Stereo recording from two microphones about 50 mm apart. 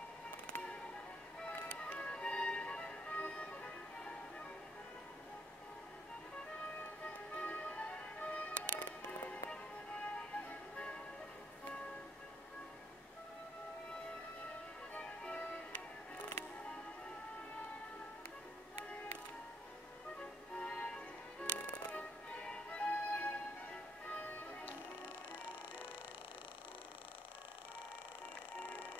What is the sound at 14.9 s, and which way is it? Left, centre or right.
Music, left.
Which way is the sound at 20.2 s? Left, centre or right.
Centre.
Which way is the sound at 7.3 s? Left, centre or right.
Left.